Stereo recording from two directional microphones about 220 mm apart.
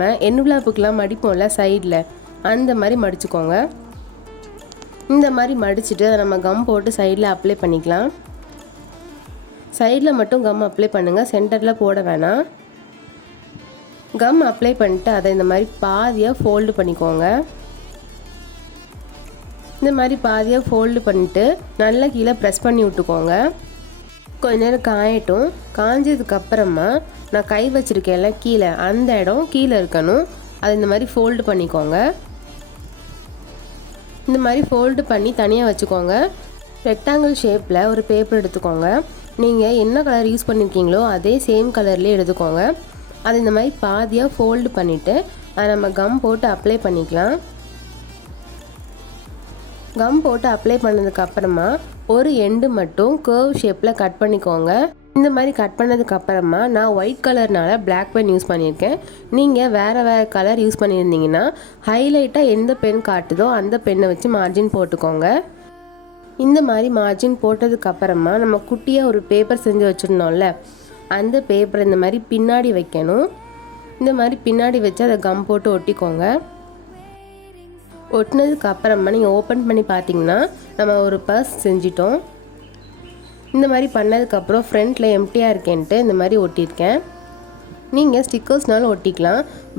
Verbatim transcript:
என்வலப்புக்கெலாம் மடிப்போம்ல சைடில், அந்த மாதிரி மடிச்சுக்கோங்க. இந்த மாதிரி மடிச்சுட்டு அதை நம்ம கம் போட்டு சைடில் அப்ளை பண்ணிக்கலாம். சைடில் மட்டும் கம் அப்ளை பண்ணுங்கள், சென்டரில் போட வேணாம். கம் அப்ளை பண்ணிட்டு அதை இந்த மாதிரி பாதியாக ஃபோல்டு பண்ணிக்கோங்க. இந்த மாதிரி பாதியாக ஃபோல்டு பண்ணிவிட்டு நல்லா கீழே ப்ரெஸ் பண்ணி விட்டுக்கோங்க. கொஞ்ச நேரம் காயட்டும். காஞ்சதுக்கப்புறமா நான் கை வச்சுருக்கேன்ல கீழே, அந்த இடம் கீழே இருக்கணும். அதை இந்த மாதிரி ஃபோல்டு பண்ணிக்கோங்க. இந்த மாதிரி ஃபோல்டு பண்ணி தனியாக வச்சுக்கோங்க. ரெக்டாங்கிள் ஷேப்பில் ஒரு பேப்பர் எடுத்துக்கோங்க. நீங்கள் என்ன கலர் யூஸ் பண்ணியிருக்கீங்களோ அதே சேம் கலர்லேயே எடுத்துக்கோங்க. அது இந்த மாதிரி பாதியாக ஃபோல்டு பண்ணிவிட்டு அதை நம்ம கம் போட்டு அப்ளை பண்ணிக்கலாம். கம் போட்டு அப்ளை பண்ணதுக்கப்புறமா ஒரு எண்டு மட்டும் கர்வ் ஷேப்பில் கட் பண்ணிக்கோங்க. இந்த மாதிரி கட் பண்ணதுக்கப்புறமா நான் ஒயிட் கலர்னால பிளாக் பென் யூஸ் பண்ணியிருக்கேன். நீங்கள் வேறு வேறு கலர் யூஸ் பண்ணியிருந்தீங்கன்னா ஹைலைட்டாக எந்த பென் காட்டுதோ அந்த பென்னை வச்சு மார்ஜின் போட்டுக்கோங்க. இந்த மாதிரி மார்ஜின் போட்டதுக்கப்புறமா நம்ம குட்டியாக ஒரு பேப்பர் செஞ்சு வச்சுருந்தோம்ல, அந்த பேப்பரை இந்த மாதிரி பின்னாடி வைக்கணும். இந்த மாதிரி பின்னாடி வச்சு அதை கம் போட்டு ஒட்டிக்கோங்க. ஒட்டினதுக்கு அப்புறமா நீங்கள் ஓப்பன் பண்ணி பார்த்தீங்கன்னா நம்ம ஒரு பர்ஸ் செஞ்சிட்டோம். இந்த மாதிரி பண்ணதுக்கப்புறம் ஃப்ரண்ட்டில் எம்டியாக இருக்கேன்ட்டு இந்த மாதிரி ஒட்டியிருக்கேன். நீங்கள் ஸ்டிக்கர்ஸ்னாலும் ஒட்டிக்கலாம்.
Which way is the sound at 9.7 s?
50° left (ahead or behind).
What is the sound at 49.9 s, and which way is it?
Speech, 50° left (ahead or behind).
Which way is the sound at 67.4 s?
45° left (ahead or behind).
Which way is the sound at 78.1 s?
45° left (ahead or behind).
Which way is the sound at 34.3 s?
45° left (ahead or behind).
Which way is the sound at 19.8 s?
50° left (ahead or behind).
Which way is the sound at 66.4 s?
45° left (ahead or behind).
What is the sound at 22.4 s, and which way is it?
Speech, 50° left (ahead or behind).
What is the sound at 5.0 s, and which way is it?
A woman's voice, 45° left (ahead or behind).